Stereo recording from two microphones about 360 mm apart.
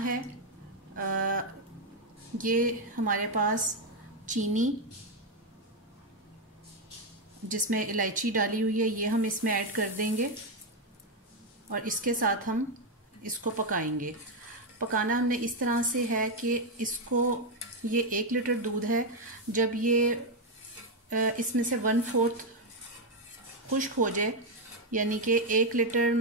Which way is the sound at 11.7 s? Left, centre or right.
Right.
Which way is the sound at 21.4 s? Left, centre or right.
Right.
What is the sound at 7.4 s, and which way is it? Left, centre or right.
A woman's voice, right.